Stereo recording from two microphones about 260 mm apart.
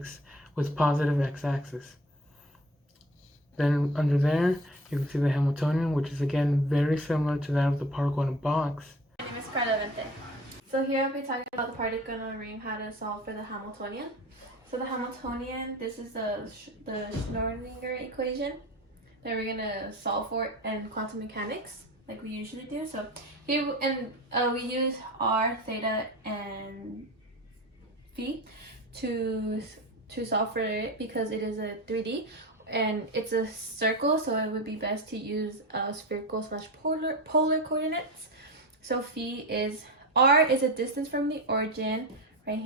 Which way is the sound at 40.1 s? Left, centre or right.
Right.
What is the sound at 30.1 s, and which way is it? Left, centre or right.
Speech, right.